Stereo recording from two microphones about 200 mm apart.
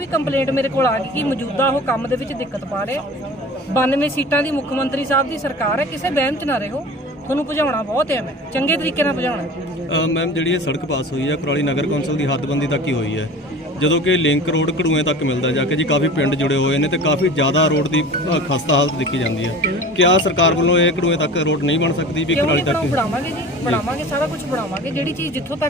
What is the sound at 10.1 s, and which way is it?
A man's voice, 70° left (ahead or behind).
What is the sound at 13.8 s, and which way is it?
A man's voice, 70° left (ahead or behind).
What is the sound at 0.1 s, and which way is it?
Speech, 15° left (ahead or behind).